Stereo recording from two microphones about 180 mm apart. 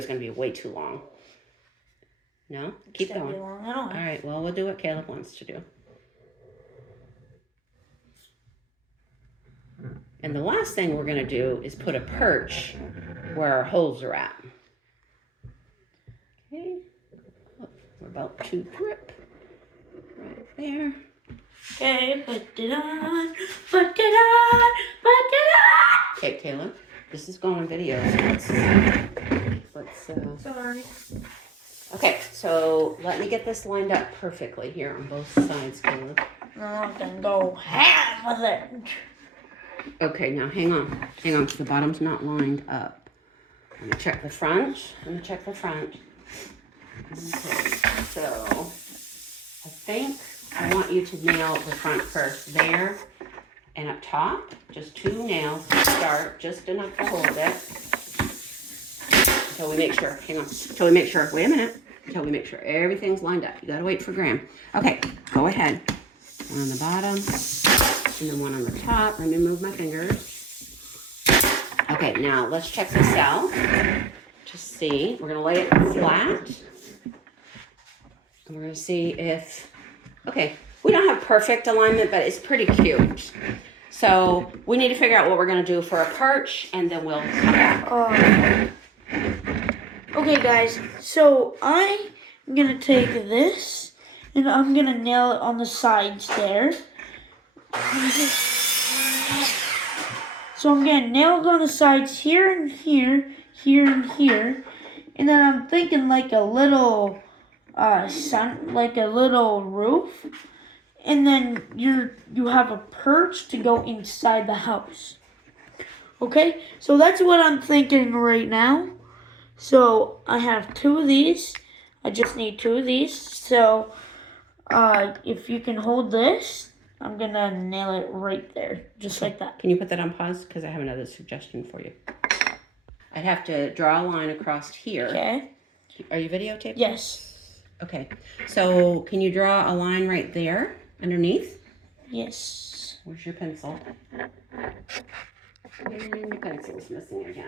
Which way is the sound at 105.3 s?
25° left (ahead or behind).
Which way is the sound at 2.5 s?
40° left (ahead or behind).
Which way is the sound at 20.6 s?
55° left (ahead or behind).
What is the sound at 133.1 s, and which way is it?
Speech, 45° left (ahead or behind).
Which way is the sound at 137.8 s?
45° left (ahead or behind).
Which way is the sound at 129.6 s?
45° left (ahead or behind).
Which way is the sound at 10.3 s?
40° left (ahead or behind).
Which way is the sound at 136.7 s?
25° left (ahead or behind).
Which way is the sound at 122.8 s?
30° left (ahead or behind).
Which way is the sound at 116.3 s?
25° right (ahead or behind).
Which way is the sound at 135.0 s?
25° left (ahead or behind).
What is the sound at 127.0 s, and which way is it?
Speech, 25° left (ahead or behind).